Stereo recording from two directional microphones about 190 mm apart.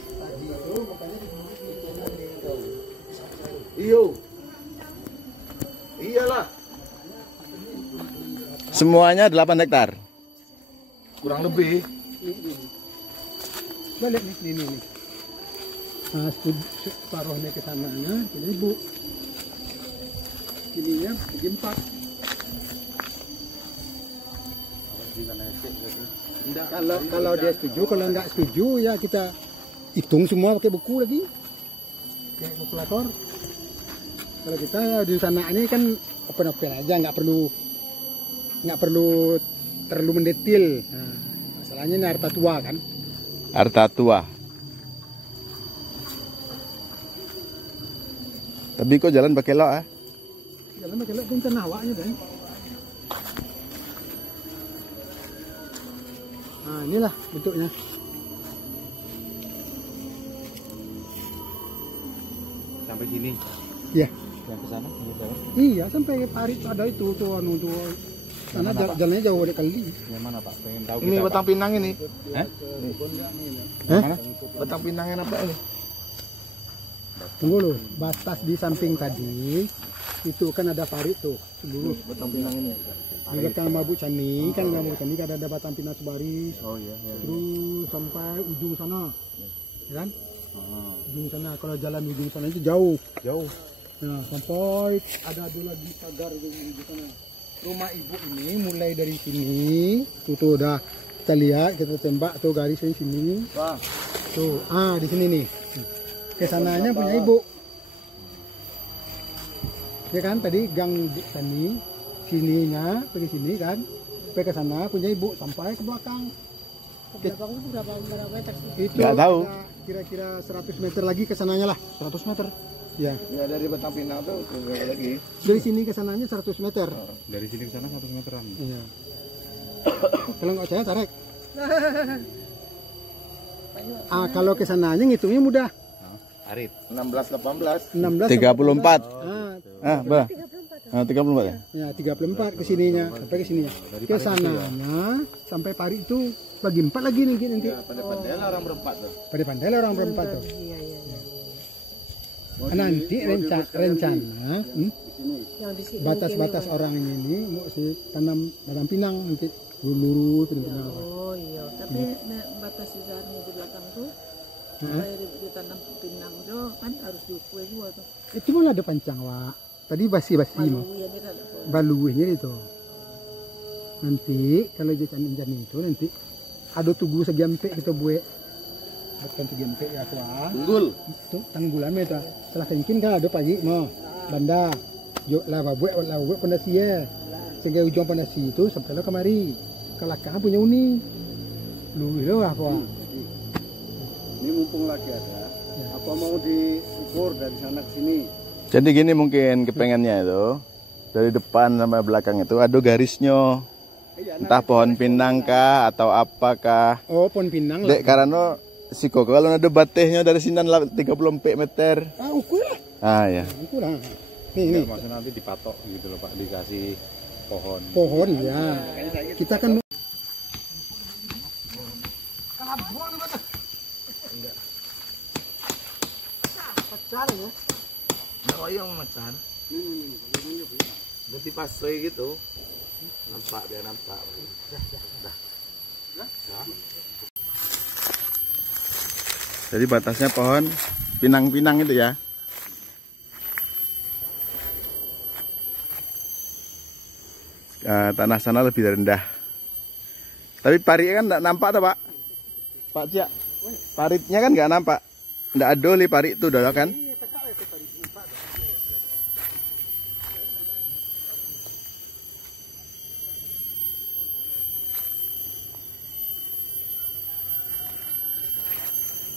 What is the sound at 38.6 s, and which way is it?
Speech, 25° right (ahead or behind).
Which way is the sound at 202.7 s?
Centre (ahead or behind).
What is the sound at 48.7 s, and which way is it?
Speech, 20° right (ahead or behind).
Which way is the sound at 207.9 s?
20° right (ahead or behind).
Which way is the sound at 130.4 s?
30° right (ahead or behind).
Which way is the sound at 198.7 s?
5° left (ahead or behind).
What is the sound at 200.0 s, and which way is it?
Speech, 15° right (ahead or behind).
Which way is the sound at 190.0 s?
20° left (ahead or behind).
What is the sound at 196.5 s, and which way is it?
Speech, 20° right (ahead or behind).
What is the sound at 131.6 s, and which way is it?
Music, 60° right (ahead or behind).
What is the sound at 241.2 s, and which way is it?
Speech, 20° left (ahead or behind).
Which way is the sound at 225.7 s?
5° left (ahead or behind).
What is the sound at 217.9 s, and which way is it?
Speech, 35° right (ahead or behind).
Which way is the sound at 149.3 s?
55° left (ahead or behind).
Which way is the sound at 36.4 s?
30° right (ahead or behind).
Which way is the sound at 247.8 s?
5° left (ahead or behind).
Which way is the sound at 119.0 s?
30° right (ahead or behind).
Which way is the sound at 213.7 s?
45° right (ahead or behind).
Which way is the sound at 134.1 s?
25° right (ahead or behind).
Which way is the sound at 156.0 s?
40° left (ahead or behind).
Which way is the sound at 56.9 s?
25° right (ahead or behind).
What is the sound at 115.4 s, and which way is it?
Speech, 30° right (ahead or behind).